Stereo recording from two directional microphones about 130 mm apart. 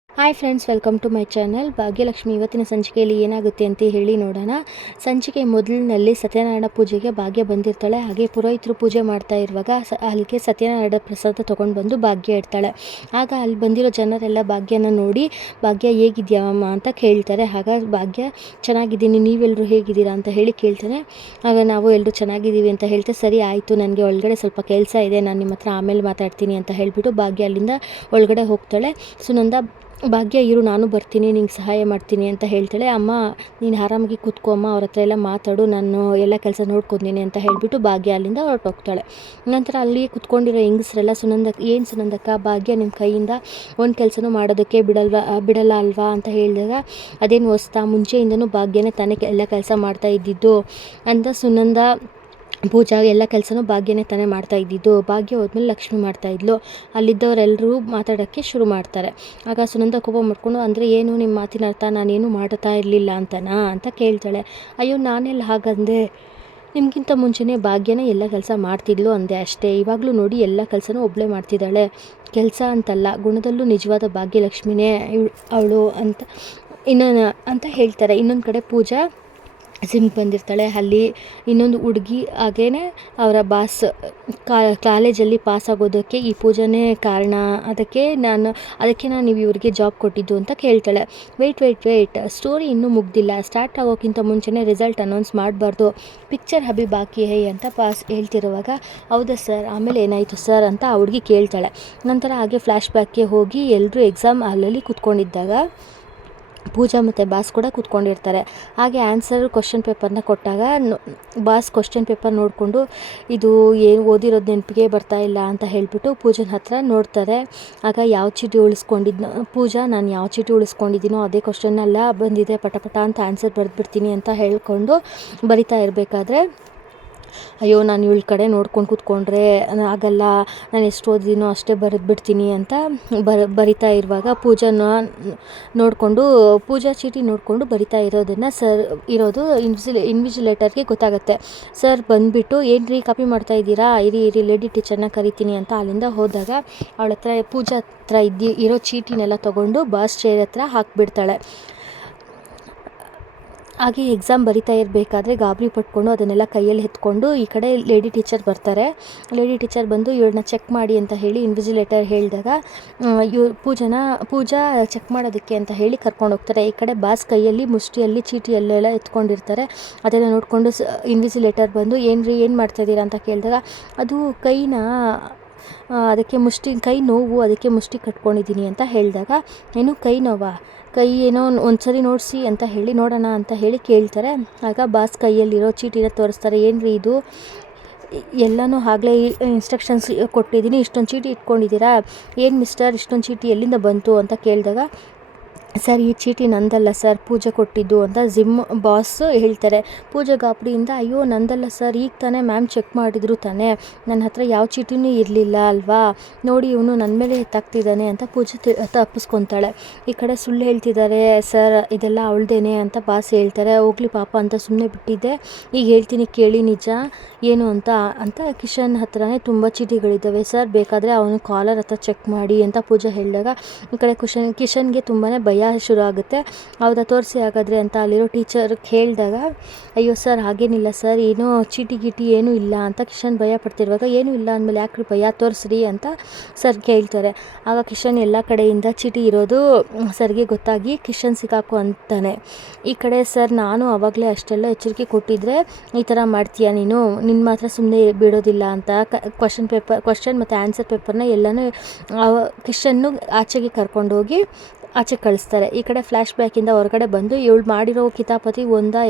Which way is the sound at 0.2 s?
55° right (ahead or behind).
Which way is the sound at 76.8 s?
45° right (ahead or behind).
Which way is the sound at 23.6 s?
50° right (ahead or behind).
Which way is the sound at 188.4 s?
45° right (ahead or behind).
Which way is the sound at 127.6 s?
50° right (ahead or behind).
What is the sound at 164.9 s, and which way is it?
Speech, 55° right (ahead or behind).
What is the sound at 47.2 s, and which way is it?
Speech, 45° right (ahead or behind).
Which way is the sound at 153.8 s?
50° right (ahead or behind).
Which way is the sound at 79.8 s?
55° right (ahead or behind).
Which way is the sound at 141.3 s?
45° right (ahead or behind).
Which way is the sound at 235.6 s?
45° right (ahead or behind).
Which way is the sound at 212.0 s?
50° right (ahead or behind).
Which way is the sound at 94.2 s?
45° right (ahead or behind).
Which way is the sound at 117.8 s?
50° right (ahead or behind).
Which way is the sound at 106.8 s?
50° right (ahead or behind).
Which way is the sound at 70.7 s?
45° right (ahead or behind).